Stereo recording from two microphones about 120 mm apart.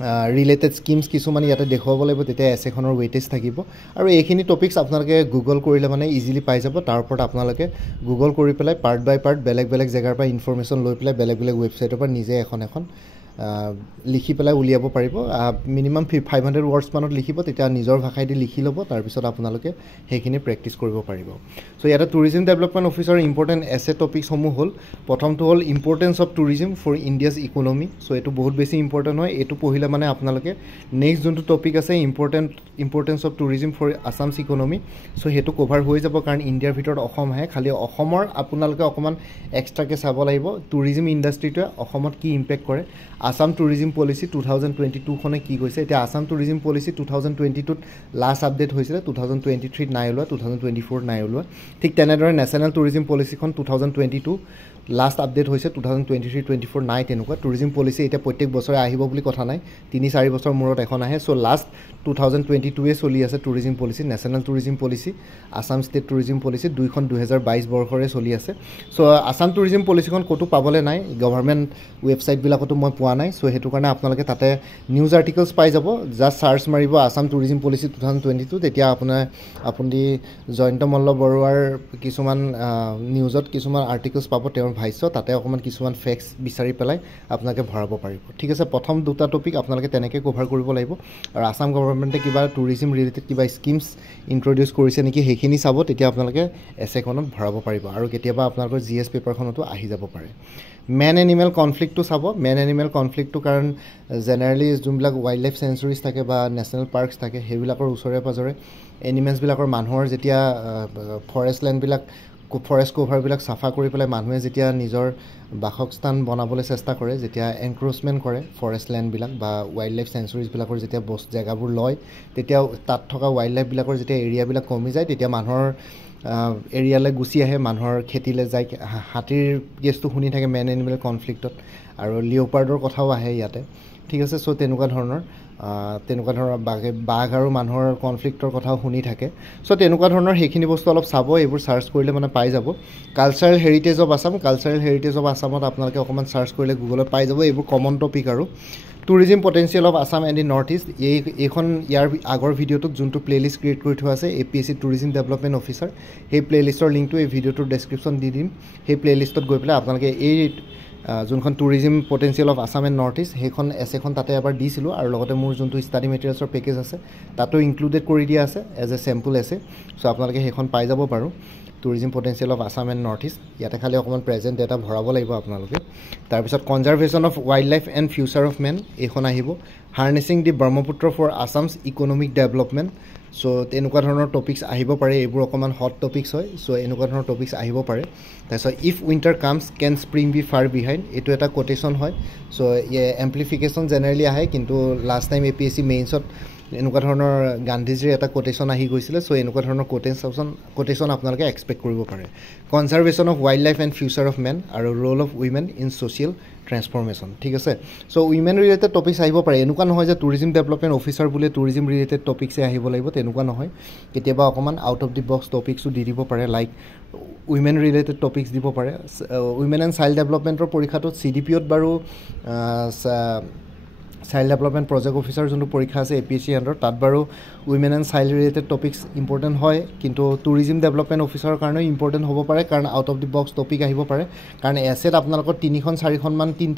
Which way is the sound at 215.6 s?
15° right (ahead or behind).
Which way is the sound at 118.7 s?
35° right (ahead or behind).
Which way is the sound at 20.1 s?
20° right (ahead or behind).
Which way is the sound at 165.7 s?
20° right (ahead or behind).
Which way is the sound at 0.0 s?
25° right (ahead or behind).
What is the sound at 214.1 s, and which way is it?
Speech, 30° right (ahead or behind).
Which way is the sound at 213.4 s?
20° right (ahead or behind).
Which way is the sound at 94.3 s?
20° right (ahead or behind).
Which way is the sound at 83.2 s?
45° right (ahead or behind).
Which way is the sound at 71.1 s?
25° right (ahead or behind).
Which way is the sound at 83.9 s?
35° right (ahead or behind).